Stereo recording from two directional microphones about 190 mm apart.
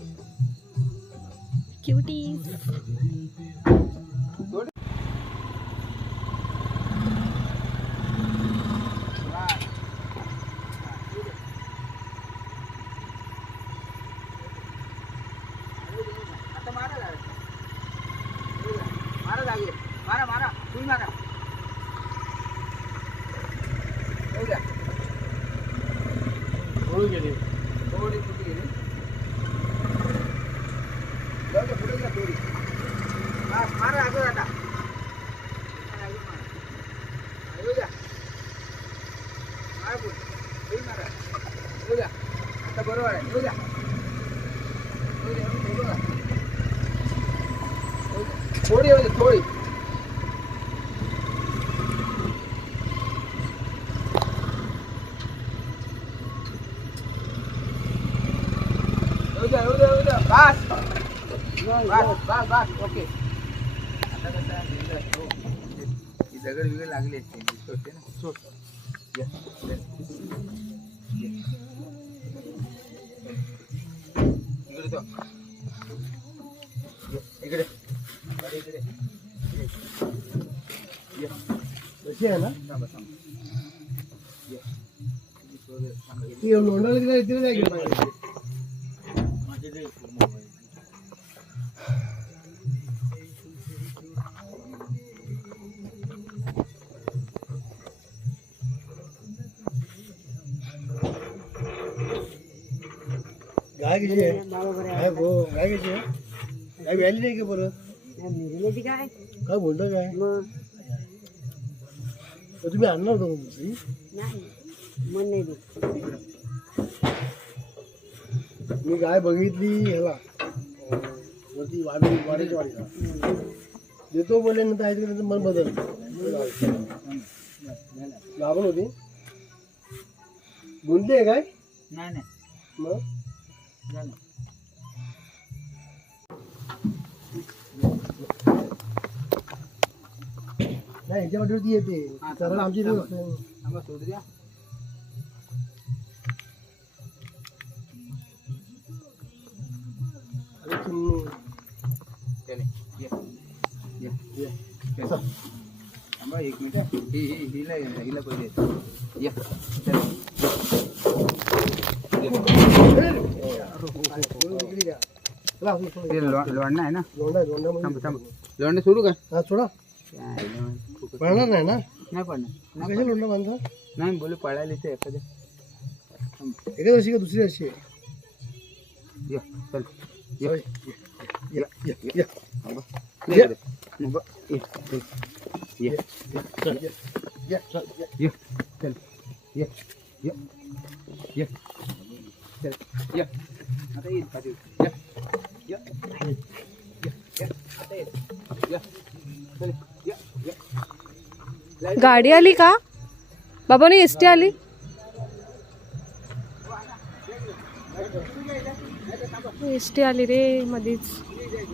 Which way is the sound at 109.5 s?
35° left (ahead or behind).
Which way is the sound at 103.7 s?
40° left (ahead or behind).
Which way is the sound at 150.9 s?
10° left (ahead or behind).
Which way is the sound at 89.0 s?
20° left (ahead or behind).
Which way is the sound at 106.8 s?
35° left (ahead or behind).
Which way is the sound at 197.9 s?
35° left (ahead or behind).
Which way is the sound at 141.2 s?
35° left (ahead or behind).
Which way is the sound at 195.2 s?
30° left (ahead or behind).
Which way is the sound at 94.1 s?
5° left (ahead or behind).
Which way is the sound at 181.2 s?
5° left (ahead or behind).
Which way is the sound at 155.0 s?
35° left (ahead or behind).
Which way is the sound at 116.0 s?
5° right (ahead or behind).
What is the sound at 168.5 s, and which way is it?
Speech, 25° right (ahead or behind).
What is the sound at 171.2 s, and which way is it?
Speech, 50° left (ahead or behind).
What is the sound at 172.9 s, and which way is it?
Speech, 45° left (ahead or behind).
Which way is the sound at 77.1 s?
15° left (ahead or behind).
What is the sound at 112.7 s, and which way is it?
A man's voice, 25° left (ahead or behind).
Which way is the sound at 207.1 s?
60° left (ahead or behind).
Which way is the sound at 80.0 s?
20° left (ahead or behind).